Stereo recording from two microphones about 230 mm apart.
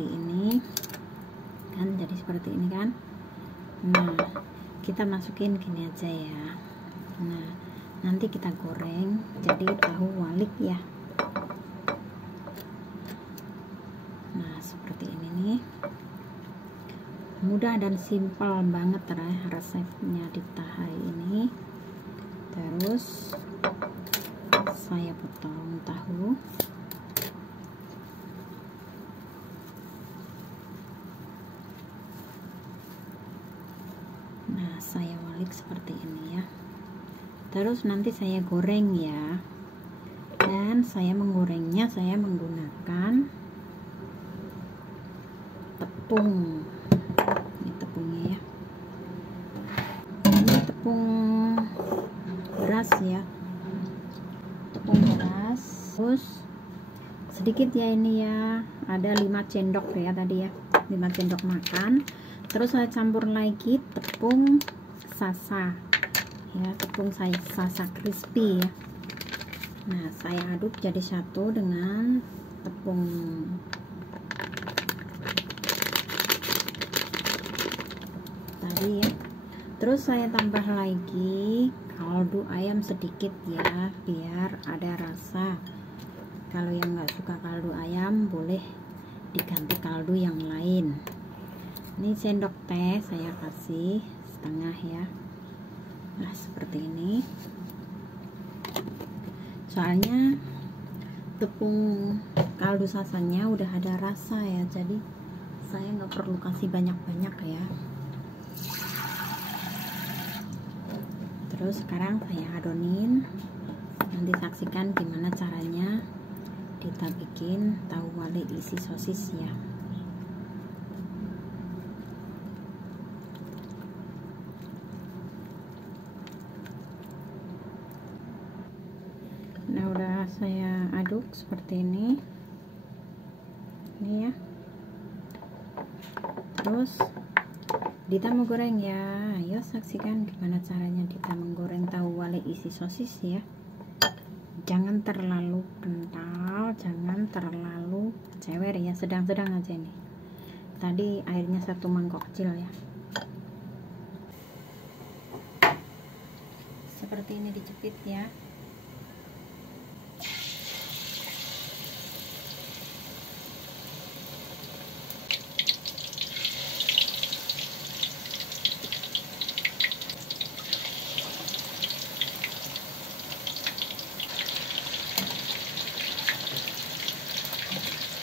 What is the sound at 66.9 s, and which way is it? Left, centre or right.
Speech, centre.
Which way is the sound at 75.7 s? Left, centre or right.
Centre.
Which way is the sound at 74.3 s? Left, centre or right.
Centre.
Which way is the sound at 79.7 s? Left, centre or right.
Centre.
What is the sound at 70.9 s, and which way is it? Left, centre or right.
Speech, centre.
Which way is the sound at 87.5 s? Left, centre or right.
Centre.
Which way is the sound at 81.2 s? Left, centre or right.
Centre.